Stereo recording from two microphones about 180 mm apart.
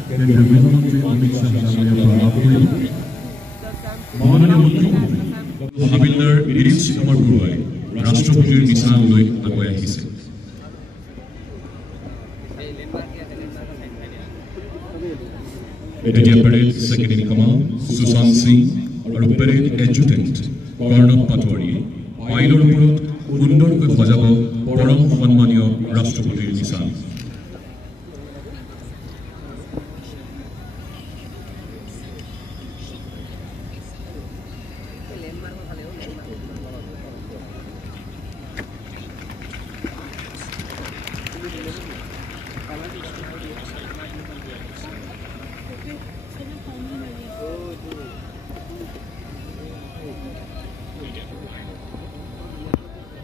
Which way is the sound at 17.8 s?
20° right (ahead or behind).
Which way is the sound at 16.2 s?
15° right (ahead or behind).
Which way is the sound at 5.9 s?
10° right (ahead or behind).